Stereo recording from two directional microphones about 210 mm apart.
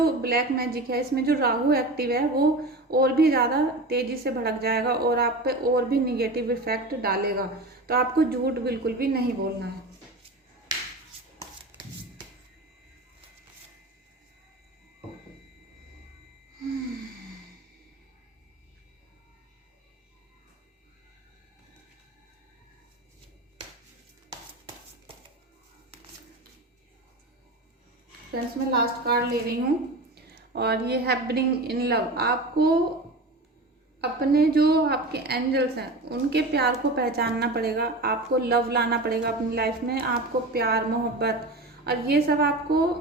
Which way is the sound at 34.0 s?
45° right (ahead or behind).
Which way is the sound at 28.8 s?
45° right (ahead or behind).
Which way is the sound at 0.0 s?
50° right (ahead or behind).